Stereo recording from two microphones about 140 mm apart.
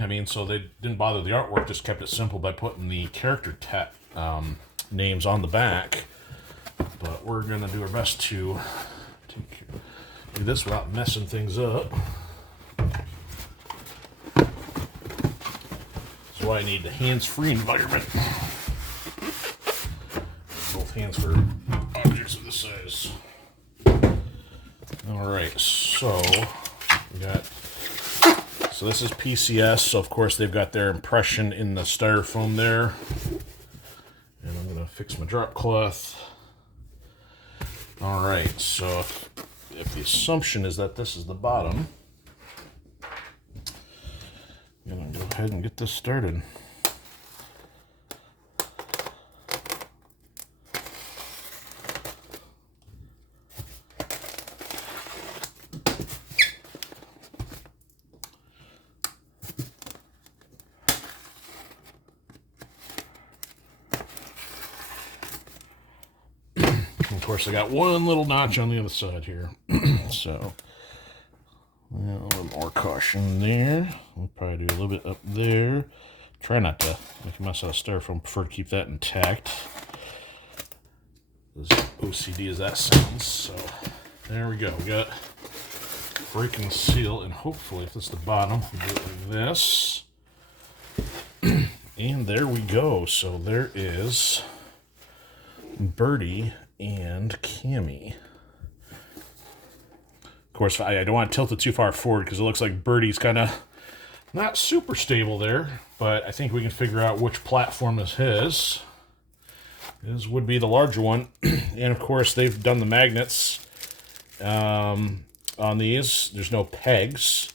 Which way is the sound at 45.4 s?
40° left (ahead or behind).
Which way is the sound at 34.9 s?
35° left (ahead or behind).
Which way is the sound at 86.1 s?
10° right (ahead or behind).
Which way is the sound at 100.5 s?
45° left (ahead or behind).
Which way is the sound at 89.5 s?
50° left (ahead or behind).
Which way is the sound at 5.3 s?
45° left (ahead or behind).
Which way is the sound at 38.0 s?
25° left (ahead or behind).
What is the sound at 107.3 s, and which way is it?
Speech, 35° left (ahead or behind).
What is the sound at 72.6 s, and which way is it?
Speech, 30° left (ahead or behind).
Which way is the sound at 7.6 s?
35° left (ahead or behind).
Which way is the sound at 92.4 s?
45° left (ahead or behind).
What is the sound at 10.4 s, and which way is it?
Speech, 30° left (ahead or behind).